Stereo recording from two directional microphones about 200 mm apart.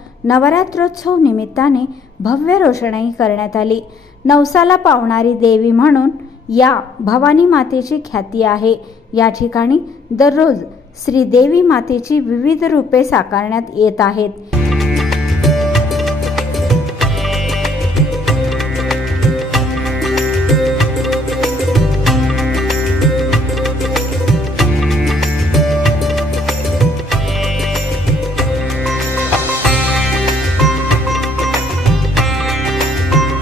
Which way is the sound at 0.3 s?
15° left (ahead or behind).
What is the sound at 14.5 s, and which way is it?
Music, centre (ahead or behind).